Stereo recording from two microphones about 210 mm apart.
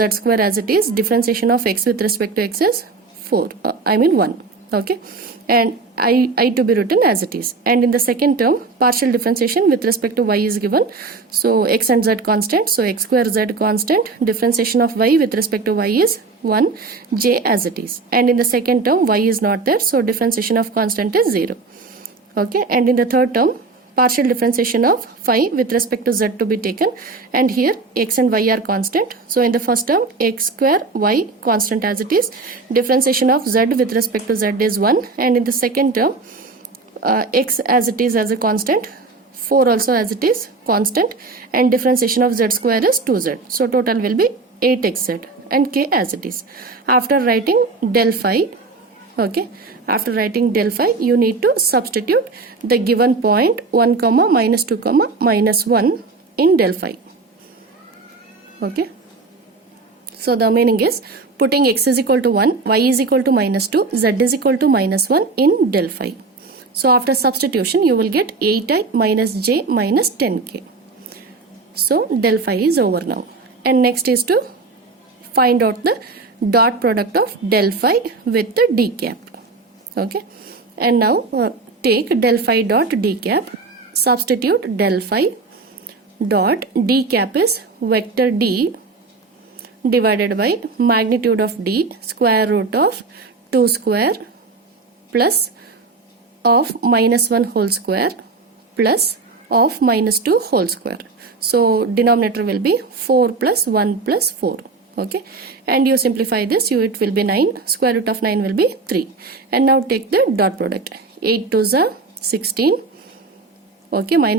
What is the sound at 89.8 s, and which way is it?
A woman's voice, 50° right (ahead or behind).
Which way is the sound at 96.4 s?
50° right (ahead or behind).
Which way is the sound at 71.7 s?
45° right (ahead or behind).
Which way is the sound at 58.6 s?
45° right (ahead or behind).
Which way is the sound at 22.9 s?
45° right (ahead or behind).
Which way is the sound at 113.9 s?
45° right (ahead or behind).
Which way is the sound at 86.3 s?
50° right (ahead or behind).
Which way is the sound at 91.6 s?
50° right (ahead or behind).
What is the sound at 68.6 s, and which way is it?
A woman's voice, 50° right (ahead or behind).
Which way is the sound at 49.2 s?
45° right (ahead or behind).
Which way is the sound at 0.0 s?
45° right (ahead or behind).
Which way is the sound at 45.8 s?
45° right (ahead or behind).